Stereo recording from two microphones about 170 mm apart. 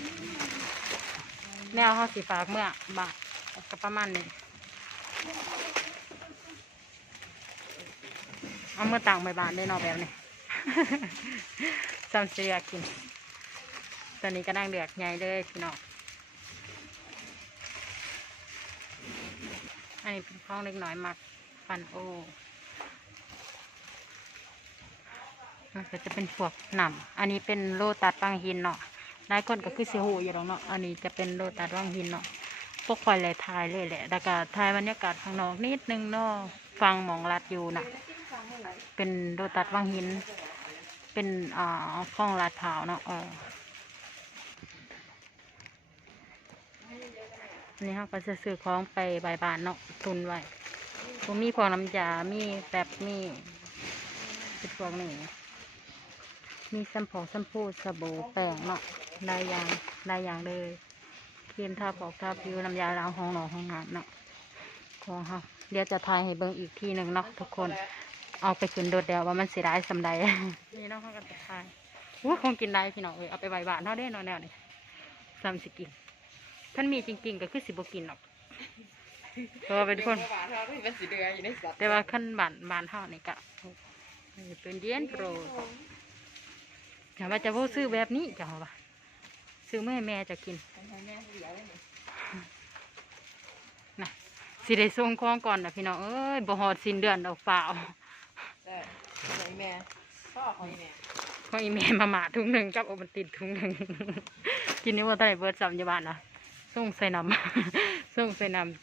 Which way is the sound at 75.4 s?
10° left (ahead or behind).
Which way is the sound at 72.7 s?
25° left (ahead or behind).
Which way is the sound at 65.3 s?
15° left (ahead or behind).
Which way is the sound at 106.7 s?
15° right (ahead or behind).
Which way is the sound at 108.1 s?
20° right (ahead or behind).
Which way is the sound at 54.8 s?
Centre (ahead or behind).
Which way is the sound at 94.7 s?
5° right (ahead or behind).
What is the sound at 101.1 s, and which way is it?
Speech, centre (ahead or behind).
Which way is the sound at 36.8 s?
5° left (ahead or behind).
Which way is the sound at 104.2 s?
10° left (ahead or behind).